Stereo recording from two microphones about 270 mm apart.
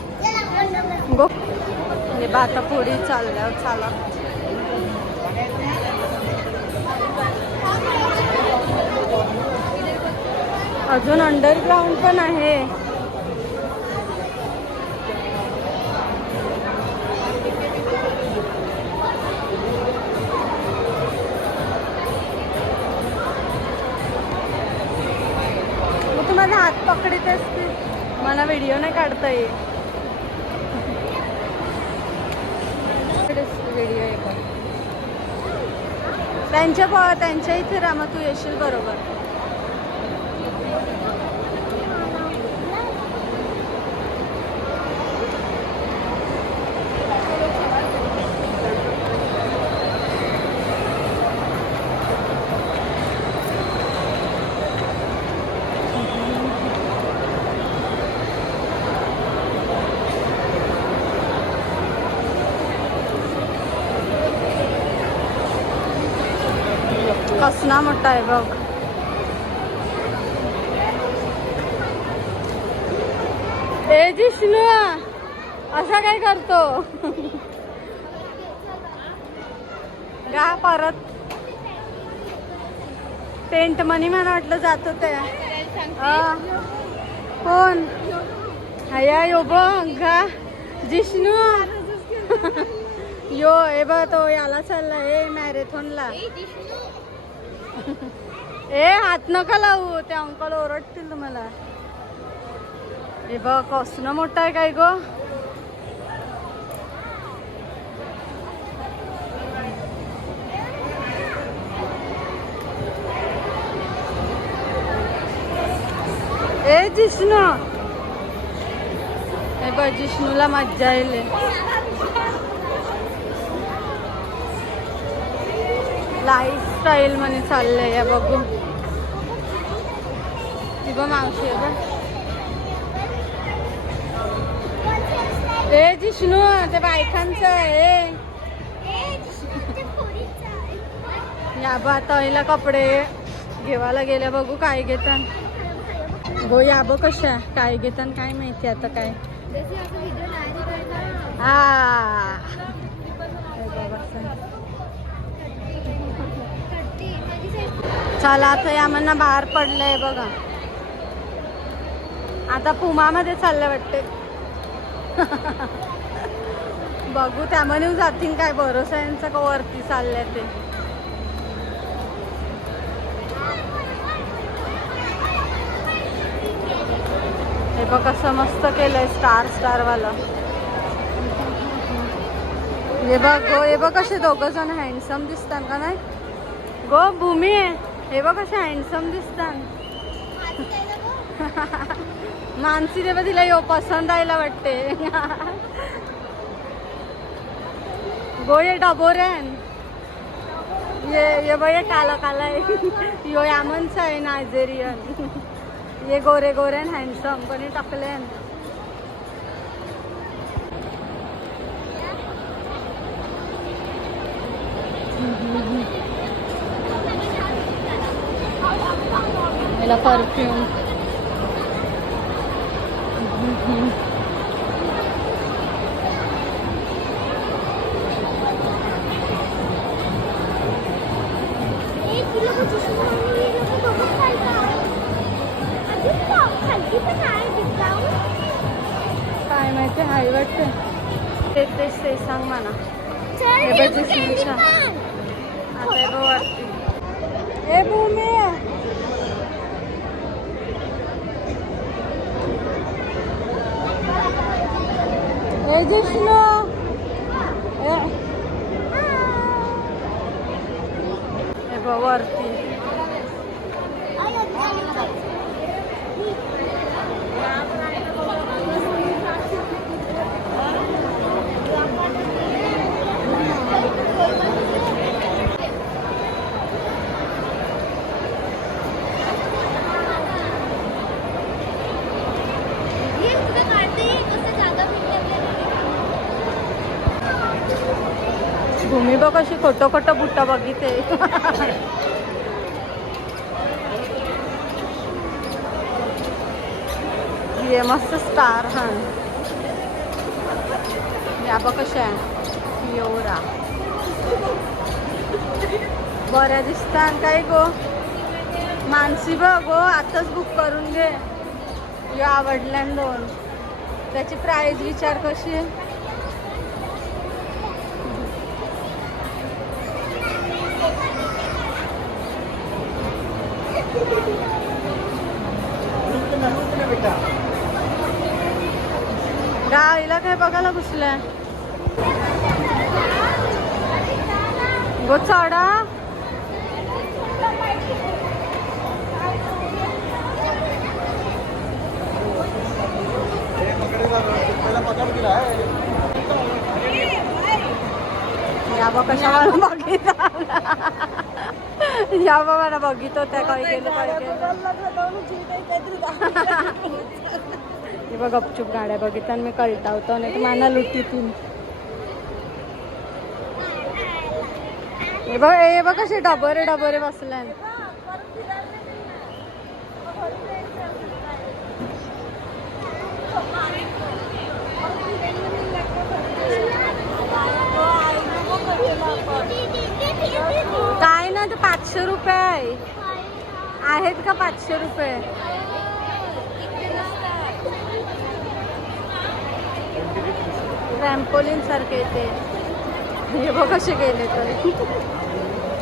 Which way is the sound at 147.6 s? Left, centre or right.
Centre.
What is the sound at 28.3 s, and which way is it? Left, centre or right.
Speech, centre.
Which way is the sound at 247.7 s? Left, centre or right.
Centre.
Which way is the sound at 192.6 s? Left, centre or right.
Centre.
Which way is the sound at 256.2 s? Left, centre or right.
Centre.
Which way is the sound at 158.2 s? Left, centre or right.
Centre.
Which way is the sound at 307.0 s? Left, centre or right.
Centre.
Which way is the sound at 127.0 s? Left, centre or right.
Centre.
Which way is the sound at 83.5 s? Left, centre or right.
Centre.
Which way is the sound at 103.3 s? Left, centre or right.
Centre.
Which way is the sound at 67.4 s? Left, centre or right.
Centre.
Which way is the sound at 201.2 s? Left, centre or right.
Centre.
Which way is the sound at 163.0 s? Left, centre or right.
Centre.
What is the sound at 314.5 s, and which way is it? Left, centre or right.
Speech, centre.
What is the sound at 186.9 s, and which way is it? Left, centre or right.
Speech, centre.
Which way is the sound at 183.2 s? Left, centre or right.
Centre.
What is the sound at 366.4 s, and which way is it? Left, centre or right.
Speech, centre.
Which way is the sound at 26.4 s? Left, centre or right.
Centre.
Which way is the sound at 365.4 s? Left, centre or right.
Centre.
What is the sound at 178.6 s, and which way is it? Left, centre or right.
A woman's voice, centre.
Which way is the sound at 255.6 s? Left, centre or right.
Centre.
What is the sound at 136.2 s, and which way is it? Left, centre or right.
Speech, centre.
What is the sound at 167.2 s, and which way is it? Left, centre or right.
A woman's voice, centre.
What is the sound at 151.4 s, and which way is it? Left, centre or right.
A woman's voice, centre.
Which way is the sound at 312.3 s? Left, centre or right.
Centre.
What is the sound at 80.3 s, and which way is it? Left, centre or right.
Speech, centre.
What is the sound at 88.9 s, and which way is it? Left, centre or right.
Speech, centre.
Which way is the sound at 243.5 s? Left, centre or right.
Right.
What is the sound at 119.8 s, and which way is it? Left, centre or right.
Speech, centre.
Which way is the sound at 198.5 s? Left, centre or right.
Centre.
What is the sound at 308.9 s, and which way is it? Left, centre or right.
Speech, centre.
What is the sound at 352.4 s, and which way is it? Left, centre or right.
A woman's voice, centre.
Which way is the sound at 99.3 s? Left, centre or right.
Centre.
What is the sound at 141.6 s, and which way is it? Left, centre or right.
A woman's voice, centre.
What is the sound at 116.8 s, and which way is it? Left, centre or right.
Speech, centre.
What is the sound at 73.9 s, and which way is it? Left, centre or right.
Speech, centre.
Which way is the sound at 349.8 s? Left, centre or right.
Centre.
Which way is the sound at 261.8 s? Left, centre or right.
Centre.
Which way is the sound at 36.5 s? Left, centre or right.
Centre.